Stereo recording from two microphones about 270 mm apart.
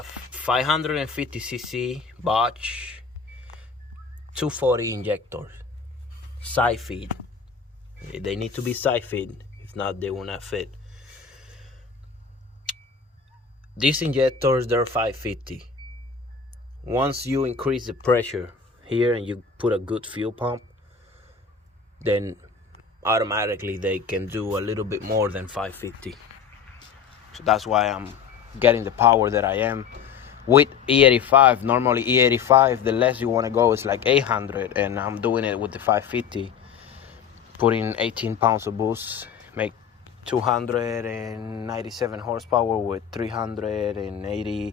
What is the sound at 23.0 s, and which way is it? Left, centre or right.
Speech, centre.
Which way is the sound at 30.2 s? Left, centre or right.
Centre.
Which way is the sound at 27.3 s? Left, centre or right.
Centre.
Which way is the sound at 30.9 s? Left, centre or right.
Centre.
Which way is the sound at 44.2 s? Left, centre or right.
Left.